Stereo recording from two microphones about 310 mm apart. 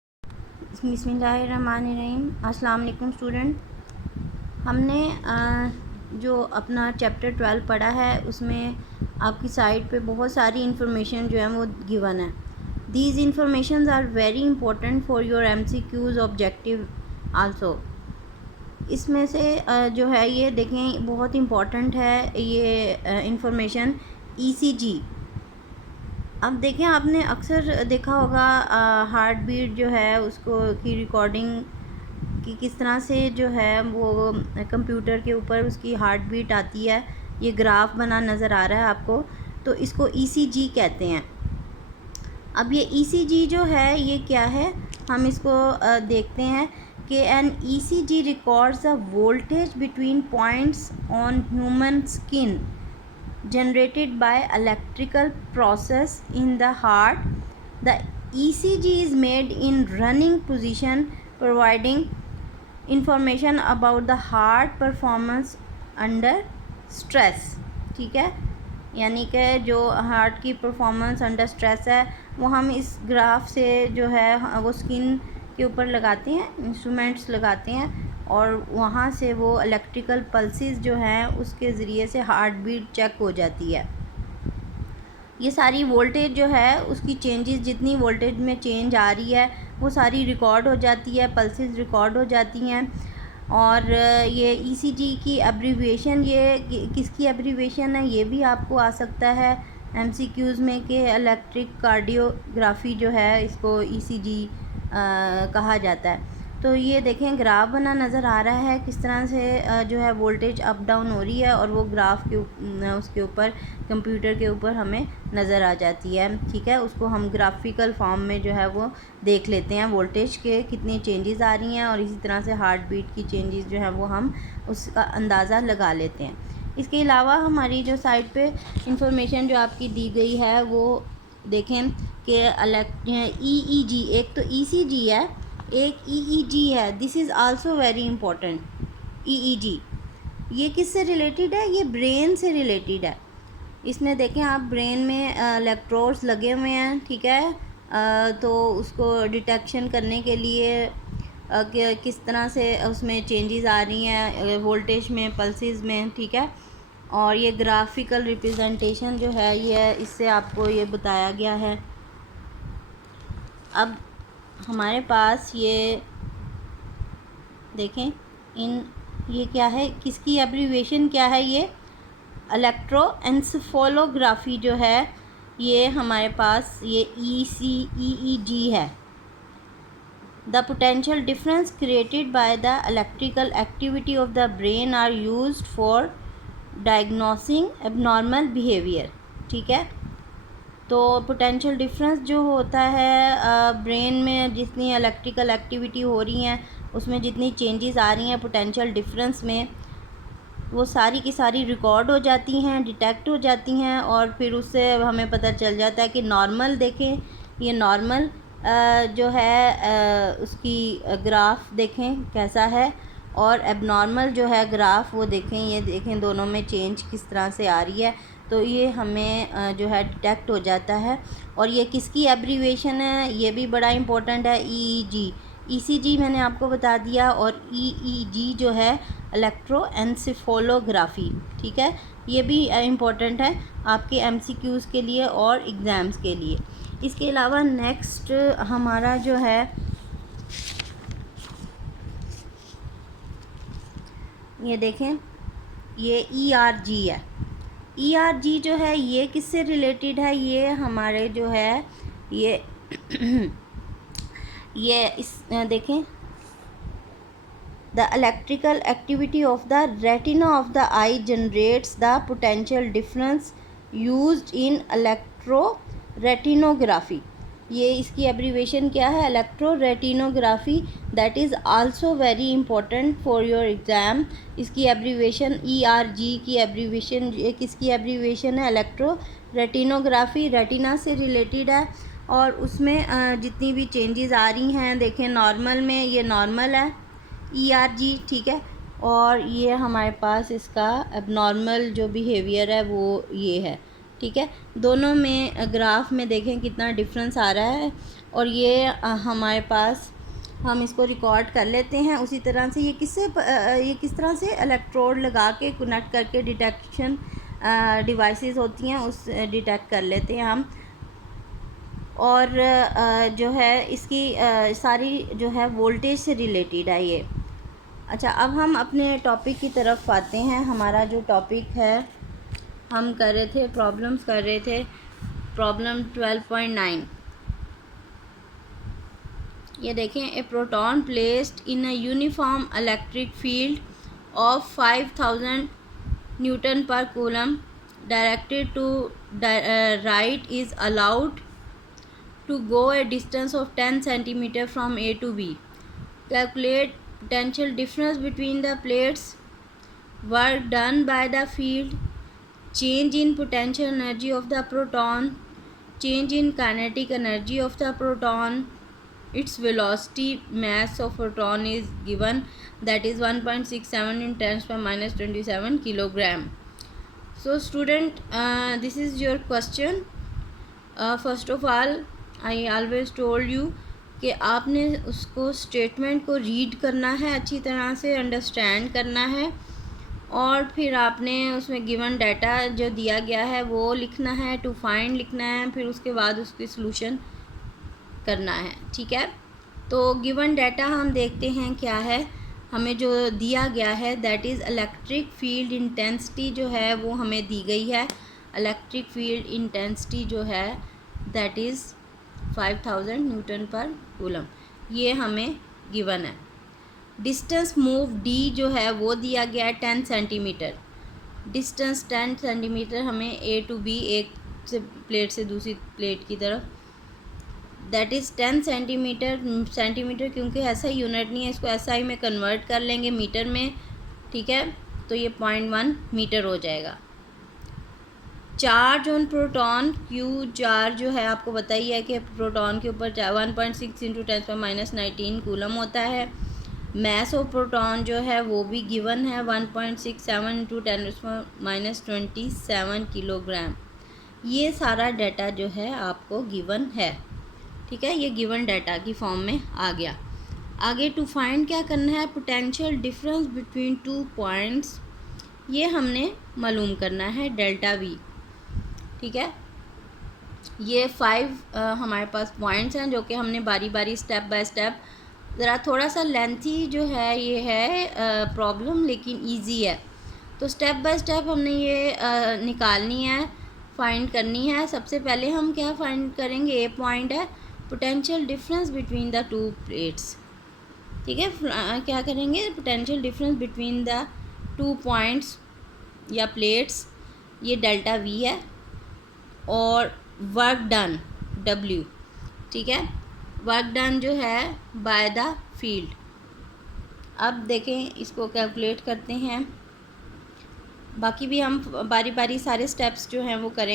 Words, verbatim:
बिस्मिल्लाहिर्रहमानिर्रहीम। अस्सलाम वालेकुम स्टूडेंट। हमने जो अपना चैप्टर ट्वेल्व पढ़ा है उसमें आपकी साइट पे बहुत सारी इंफॉर्मेशन जो है वो गिवन है। These information are very important for your M C Qs objective also. इसमें से जो है ये देखें बहुत इम्पॉर्टेंट है ये इंफॉर्मेशन ई सी जी। अब देखें आपने अक्सर देखा होगा हार्ट बीट जो है उसको की रिकॉर्डिंग कि किस तरह से जो है वो कंप्यूटर के ऊपर उसकी हार्ट बीट आती है। ये ग्राफ बना नज़र आ रहा है आपको, तो इसको ई सी जी कहते हैं। अब ये ई सी जी जो है ये क्या है, हम इसको देखते हैं कि N E C ji records a voltage between points on human skin generated by electrical process in the heart. The E C G is made in running position, providing information about the heart performance under stress. ठीक है, यानी कि जो heart की performance under stress है वो हम इस ग्राफ से जो है वो स्किन के ऊपर लगाते हैं, इंस्ट्रूमेंट्स लगाते हैं और वहाँ से वो इलेक्ट्रिकल पल्सेस जो हैं उसके ज़रिए से हार्ट बीट चेक हो जाती है। ये सारी वोल्टेज जो है उसकी चेंजेस, जितनी वोल्टेज में चेंज आ रही है वो सारी रिकॉर्ड हो जाती है, पल्सेस रिकॉर्ड हो जाती हैं। और ये ई सी जी की एब्रीविएशन, ये किसकी एब्रीविएशन है ये भी आपको आ सकता है एम सी क्यूज़ में कि इलेक्ट्रिक कार्डियोग्राफी जो है इसको ई सी जी कहा जाता है। तो ये देखें ग्राफ बना नज़र आ रहा है किस तरह से जो है वोल्टेज अप डाउन हो रही है और वो ग्राफ के उसके ऊपर कंप्यूटर के ऊपर हमें नज़र आ जाती है। ठीक है, उसको हम ग्राफिकल फॉर्म में जो है वो देख लेते हैं वोल्टेज के कितनी चेंजेस आ रही हैं और इसी तरह से हार्ट बीट की चेंजेस जो है वो हम उसका अंदाज़ा लगा लेते हैं। इसके अलावा हमारी जो साइट पे इंफॉर्मेशन जो आपकी दी गई है वो देखें कि ई ई जी, एक तो ई सी जी है, एक ई ई जी है। This is also very important. ई ई जी ये किससे रिलेटेड है, ये ब्रेन से रिलेटेड है। इसमें देखें आप ब्रेन में इलेक्ट्रोड्स लगे हुए हैं। ठीक है, आ, तो उसको डिटेक्शन करने के लिए आ, कि किस तरह से उसमें चेंजेस आ रही हैं वोल्टेज में, पल्सेस में। ठीक है, और ये ग्राफिकल रिप्रेजेंटेशन जो है ये इससे आपको ये बताया गया है। अब हमारे पास ये देखें इन ये क्या है, किसकी एब्रीविएशन क्या है, ये इलेक्ट्रोएन्सेफेलोग्राफी जो है ये हमारे पास ये ई सी ई ई जी है। The potential difference created by the electrical activity of the brain are used for diagnosing abnormal behaviour. ठीक है, तो पोटेंशियल डिफरेंस जो होता है ब्रेन में जितनी इलेक्ट्रिकल एक्टिविटी हो रही हैं उसमें जितनी चेंजेस आ रही हैं पोटेंशियल डिफरेंस में, वो सारी की सारी रिकॉर्ड हो जाती हैं, डिटेक्ट हो जाती हैं और फिर उससे हमें पता चल जाता है कि नॉर्मल देखें, ये नॉर्मल जो है उसकी ग्राफ देखें कैसा है और एबनॉर्मल जो है ग्राफ वो देखें, ये देखें दोनों में चेंज किस तरह से आ रही है। तो ये हमें जो है डिटेक्ट हो जाता है। और ये किसकी एब्रीविएशन है ये भी बड़ा इम्पोर्टेंट है, ई ई जी। ई सी जी मैंने आपको बता दिया और ई ई जी जो है इलेक्ट्रोएन्सेफेलोग्राफी। ठीक है, ये भी इम्पोर्टेंट है आपके एम सी क्यूज़ के लिए और एग्ज़ाम्स के लिए। इसके अलावा नेक्स्ट हमारा जो है ये देखें ये ई आर जी है। ई आर जी जो है ये किससे रिलेटेड है, ये हमारे जो है ये ये इस देखें The electrical activity of the retina of the eye generates the potential difference used in electroretinography. ये इसकी abbreviation क्या है? electroretinography. That is also very important for your exam. इसकी abbreviation E R G की abbreviation, ये किसकी abbreviation है? electroretinography. retina से related है और उसमें जितनी भी changes आ रही हैं, देखें नॉर्मल में ये नॉर्मल है E R G, ठीक है, और ये हमारे पास इसका abnormal जो behavior है वो ये है, ठीक है. दोनों में ग्राफ में देखें कितना डिफरेंस आ रहा है और ये हमारे पास, हम इसको रिकॉर्ड कर लेते हैं. उसी तरह से ये किससे ये किस तरह से इलेक्ट्रोड लगा के कनेक्ट करके डिटेक्शन डिवाइसेस होती हैं उस डिटेक्ट कर लेते हैं हम. और जो है इसकी सारी जो है वोल्टेज से रिलेटेड है ये. अच्छा, अब हम अपने टॉपिक की तरफ आते हैं. हमारा जो टॉपिक है, हम कर रहे थे प्रॉब्लम्स कर रहे थे प्रॉब्लम ट्वेल्व पॉइंट नाइन. ये देखें, ए proton placed in a uniform electric field of five thousand Newton पर coulomb directed to right is allowed to go a distance of ten centimeter from A to B. Calculate potential difference between the plates. Work done by the field. Change in potential energy of the proton. Change in kinetic energy of the proton. Its velocity mass of proton is given, that is one point six seven in ten to the minus twenty-seven kilogram. So student, uh, this is your question. Uh, first of all, I always told you कि आपने उसको statement को read करना है, अच्छी तरह से understand करना है और फिर आपने उसमें गिवन डाटा जो दिया गया है वो लिखना है, टू फाइंड लिखना है, फिर उसके बाद उसकी सॉल्यूशन करना है, ठीक है. तो गिवन डाटा हम देखते हैं क्या है. हमें जो दिया गया है that is electric field intensity जो है वो हमें दी गई है. इलेक्ट्रिक फील्ड इंटेंसिटी जो है that is five thousand Newton पर कूलम, ये हमें गिवन है. डिस्टेंस मूव डी जो है वो दिया गया है ten centimetre. Distance ten centimetre हमें ए टू बी, एक से प्लेट से दूसरी प्लेट की तरफ, that is ten centimetre. Centimetre क्योंकि ऐसा यूनिट नहीं है, इसको एसआई में कन्वर्ट कर लेंगे मीटर में, ठीक है, तो ये पॉइंट वन मीटर हो जाएगा. Charge on proton Q charge जो है आपको बताइए है कि प्रोटॉन के ऊपर one point six into ten पर माइनस नाइनटीन कूलम होता है. मैस ऑफ प्रोटॉन जो है वो भी गिवन है one point six seven into ten पर माइनस ट्वेंटी सेवन किलोग्राम. ये सारा डाटा जो है आपको गिवन है, ठीक है, ये गिवन डाटा की फॉर्म में आ गया. आगे टू फाइंड क्या करना है? Potential difference between two points, ये हमने मालूम करना है, डेल्टा वी, ठीक है. ये फाइव हमारे पास पॉइंट्स हैं जो कि हमने बारी बारी स्टेप बाय स्टेप, ज़रा थोड़ा सा लेंथी जो है ये है प्रॉब्लम uh, लेकिन इजी है. तो स्टेप बाय स्टेप हमने ये uh, निकालनी है, फाइंड करनी है. सबसे पहले हम क्या फाइंड करेंगे? ए पॉइंट है potential difference between the two plates, ठीक है. uh, क्या करेंगे? Potential difference between the two points या प्लेट्स, ये डेल्टा वी है. और वर्क डन डब्ल्यू, ठीक है, वर्क डन जो है बाय द फील्ड. अब देखें इसको कैलकुलेट करते हैं. बाकी भी हम बारी बारी सारे स्टेप्स जो हैं वो करेंगे.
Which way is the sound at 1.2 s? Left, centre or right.
Right.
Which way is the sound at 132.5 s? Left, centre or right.
Right.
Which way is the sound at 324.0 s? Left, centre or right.
Centre.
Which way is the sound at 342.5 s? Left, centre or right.
Centre.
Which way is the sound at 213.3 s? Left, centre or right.
Right.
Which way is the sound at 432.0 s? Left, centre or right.
Centre.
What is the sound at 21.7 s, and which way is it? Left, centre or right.
A woman's voice, right.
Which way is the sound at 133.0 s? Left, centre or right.
Centre.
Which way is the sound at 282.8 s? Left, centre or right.
Centre.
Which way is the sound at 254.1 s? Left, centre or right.
Centre.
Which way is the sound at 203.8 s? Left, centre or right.
Centre.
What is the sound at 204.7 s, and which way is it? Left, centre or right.
A woman's voice, centre.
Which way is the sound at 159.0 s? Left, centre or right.
Right.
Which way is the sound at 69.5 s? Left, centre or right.
Right.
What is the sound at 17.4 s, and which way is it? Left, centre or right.
A woman's voice, right.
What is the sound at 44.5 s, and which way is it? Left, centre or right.
A woman's voice, right.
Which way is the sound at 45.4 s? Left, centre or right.
Right.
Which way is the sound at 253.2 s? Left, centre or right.
Right.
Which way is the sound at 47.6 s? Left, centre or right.
Right.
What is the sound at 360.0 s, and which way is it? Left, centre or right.
Speech, centre.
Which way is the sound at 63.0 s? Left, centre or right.
Right.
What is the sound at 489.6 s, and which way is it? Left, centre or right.
A woman's voice, centre.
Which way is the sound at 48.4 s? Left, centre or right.
Right.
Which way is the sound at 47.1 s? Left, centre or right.
Right.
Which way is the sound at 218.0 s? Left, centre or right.
Right.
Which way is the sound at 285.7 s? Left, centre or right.
Centre.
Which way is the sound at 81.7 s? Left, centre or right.
Centre.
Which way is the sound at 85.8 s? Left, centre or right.
Right.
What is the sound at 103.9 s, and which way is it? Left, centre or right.
Speech, right.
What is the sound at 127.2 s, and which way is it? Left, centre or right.
A woman's voice, right.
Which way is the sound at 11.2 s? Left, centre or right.
Right.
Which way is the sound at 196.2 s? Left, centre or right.
Centre.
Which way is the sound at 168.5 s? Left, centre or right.
Centre.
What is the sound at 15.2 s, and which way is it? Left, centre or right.
A woman's voice, right.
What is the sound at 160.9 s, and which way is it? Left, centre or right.
A woman's voice, centre.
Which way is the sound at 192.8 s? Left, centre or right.
Centre.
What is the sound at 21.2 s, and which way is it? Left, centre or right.
A woman's voice, right.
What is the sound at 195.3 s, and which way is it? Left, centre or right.
A woman's voice, centre.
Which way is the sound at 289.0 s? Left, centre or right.
Centre.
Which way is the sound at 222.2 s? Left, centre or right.
Right.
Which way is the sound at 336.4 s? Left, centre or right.
Centre.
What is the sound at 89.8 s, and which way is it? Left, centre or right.
A woman's voice, right.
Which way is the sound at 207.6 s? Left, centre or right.
Centre.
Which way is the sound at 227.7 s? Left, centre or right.
Right.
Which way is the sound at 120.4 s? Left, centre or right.
Right.